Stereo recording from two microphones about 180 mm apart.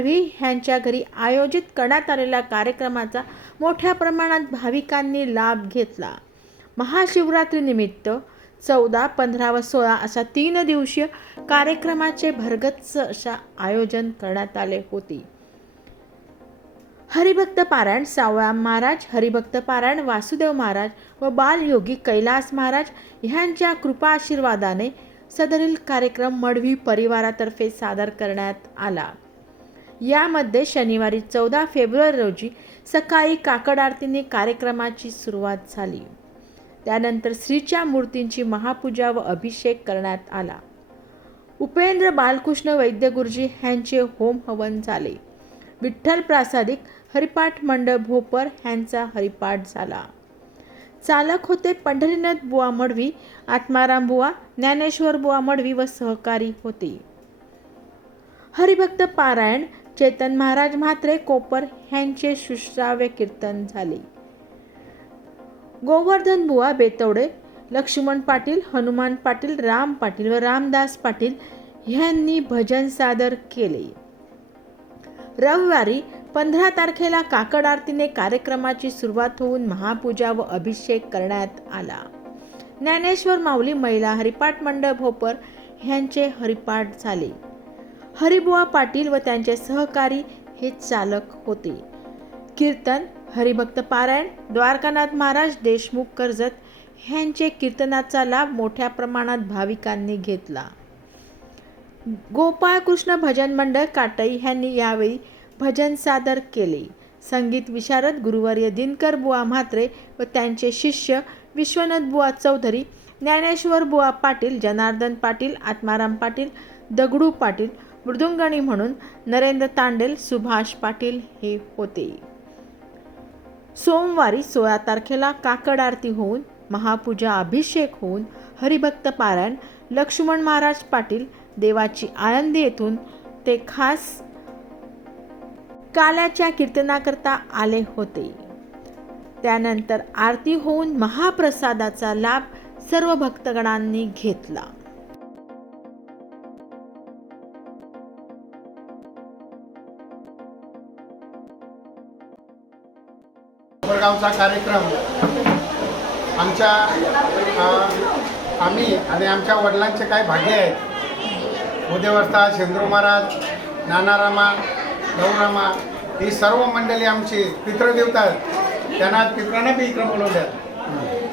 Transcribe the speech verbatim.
ह्यांच्या घरी आयोजित करण्यात आलेल्या कार्यक्रमाचा मोठ्या प्रमाणात भाविकांनी लाभ घेतला. महाशिवरात्रीनिमित्त चौदा, पंधरा व सोळा अशा तीन दिवसीय कार्यक्रमाचे भरगच्च अशा आयोजन करण्यात आले होते. हरिभक्त पारायण सावळा महाराज, हरिभक्त पारायण वासुदेव महाराज व बालयोगी कैलास महाराज ह्यांच्या कृपा आशीर्वादाने सदरील कार्यक्रम मडवी परिवारातर्फे सादर करण्यात आला. यामध्ये शनिवारी चौदा फेब्रुवारी रोजी सकाळी काकड आरतीने कार्यक्रमाची सुरुवात झाली. त्यानंतर श्रीच्या मूर्तींची महापूजा व अभिषेक करण्यात आला. उपेंद्र बालकृष्ण वैद्य गुरुजी ह्यांचे होम हवन झाले. विठ्ठल प्रासादिक हरिपाठ मंडळ भोपर ह्यांचा हरिपाठ झाला. चालक होते पंढरीनाथ बुवा मडवी, आत्माराम बुवा, ज्ञानेश्वर बुवा मडवी व सहकारी होते. हरिभक्त पारायण चेतन महाराज म्हात्रे कोपर ह्यांचे सुश्राव्य कीर्तन झाले. गोवर्धन बुवा बेतवडे, लक्ष्मण पाटील, हनुमान पाटील, राम पाटील व रामदास पाटील ह्यांनी भजन सादर केले. रविवारी पंधरा तारखेला काकड आरतीने कार्यक्रमाची सुरुवात होऊन महापूजा व अभिषेक करण्यात आला. ज्ञानेश्वर माऊली महिला हरिपाठ मंडळ भोपर ह्यांचे हरिपाठ झाले. हरिबुवा पाटील व त्यांचे सहकारी हे चालक होते. कीर्तन हरिभक्त पारायण द्वारकानाथ महाराज देशमुख कर्जत ह्यांचे कीर्तनाचा लाभ मोठ्या प्रमाणात भाविकांनी घेतला. गोपाळ कृष्ण भजन मंडळ काटई ह्यांनी यावेळी भजन सादर केले. संगीत विशारद गुरुवर्य दिनकर बुवा म्हात्रे व त्यांचे शिष्य विश्वनाथ बुवा चौधरी, ज्ञानेश्वर बुवा पाटील, जनार्दन पाटील, आत्माराम पाटील, दगडू पाटील, मृदुंगणी म्हणून नरेंद्र तांडेल, सुभाष पाटील हे होते. सोमवारी सोळा तारखेला काकड आरती होऊन महापूजा अभिषेक होऊन हरिभक्त पारायण लक्ष्मण महाराज पाटील देवाची आळंदी येथून ते खास काल्याच्या कीर्तनाकरता आले होते. त्यानंतर आरती होऊन महाप्रसादाचा लाभ सर्व भक्तगणांनी घेतला. कोपरगावचा कार्यक्रम आमच्या आम्ही आणि आमच्या वडिलांचे काही भाग्य आहेत. उदयवर्ता, शेंद्रू महाराज, नानारामा, गौरामा ही सर्व मंडळी आमची पितृदेवता, त्यांना पितरांना बी इकडे बोलवल्यात.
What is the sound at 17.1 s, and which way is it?
A woman's voice, 15° right (ahead or behind).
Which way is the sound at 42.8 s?
15° right (ahead or behind).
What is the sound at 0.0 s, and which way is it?
A woman's voice, 10° right (ahead or behind).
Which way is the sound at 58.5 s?
15° right (ahead or behind).